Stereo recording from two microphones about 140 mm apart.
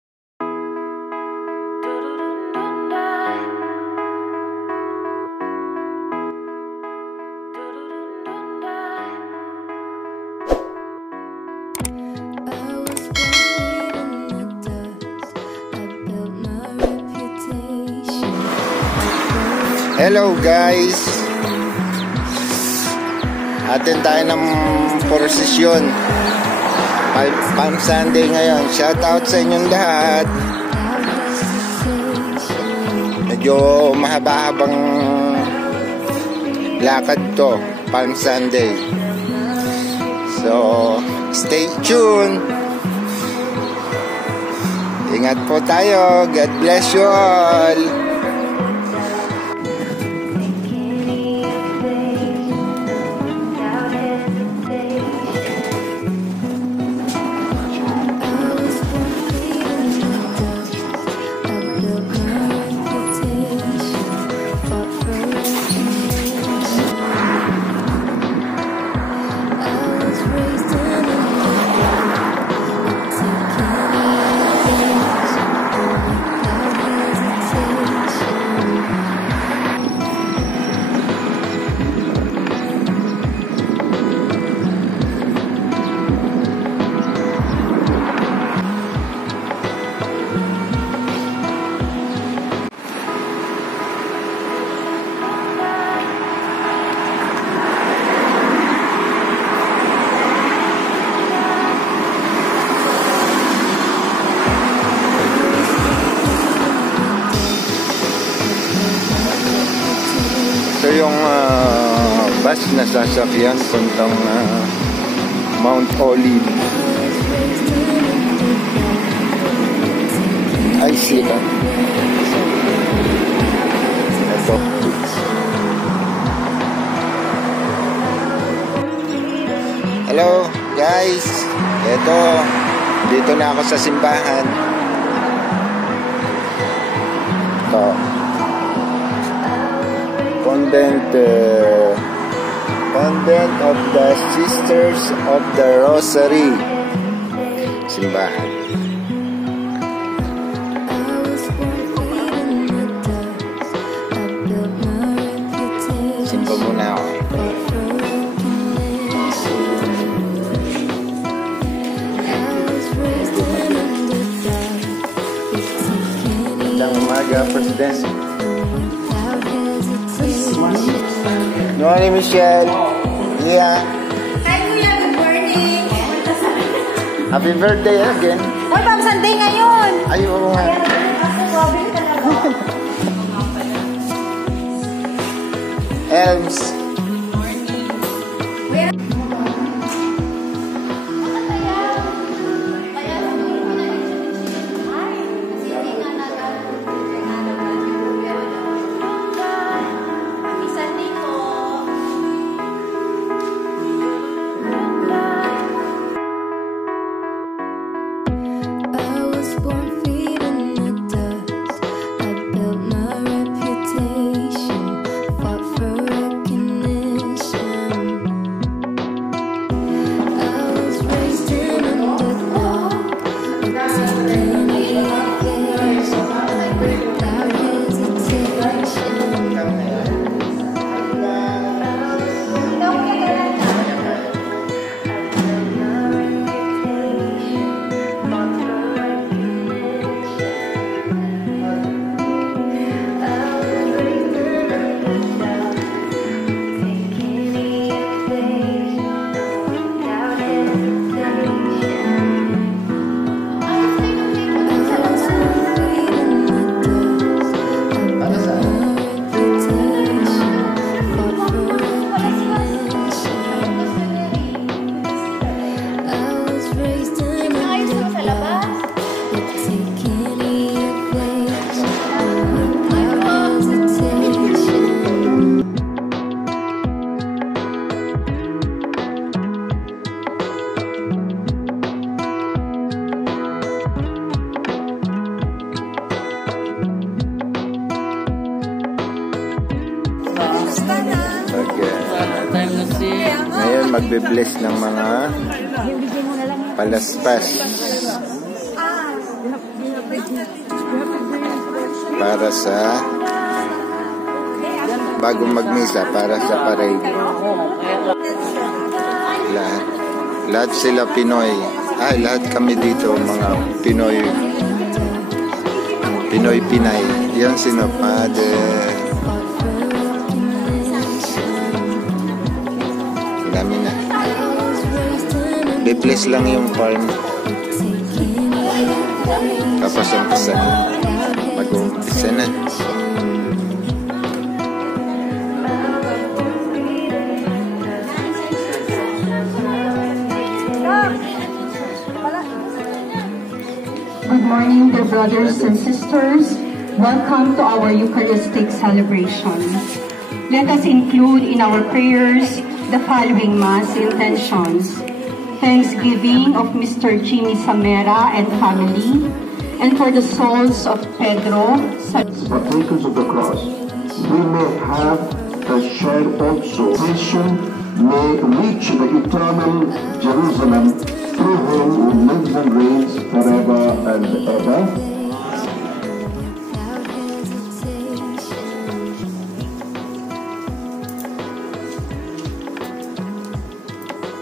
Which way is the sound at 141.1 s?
10° left (ahead or behind).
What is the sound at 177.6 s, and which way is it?
Music, centre (ahead or behind).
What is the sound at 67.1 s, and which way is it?
Music, 15° right (ahead or behind).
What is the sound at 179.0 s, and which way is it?
Music, 20° left (ahead or behind).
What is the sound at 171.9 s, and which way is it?
Music, 10° left (ahead or behind).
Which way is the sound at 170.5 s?
Centre (ahead or behind).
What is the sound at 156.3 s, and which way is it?
Music, centre (ahead or behind).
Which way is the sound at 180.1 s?
Centre (ahead or behind).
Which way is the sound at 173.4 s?
25° left (ahead or behind).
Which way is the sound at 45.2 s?
Centre (ahead or behind).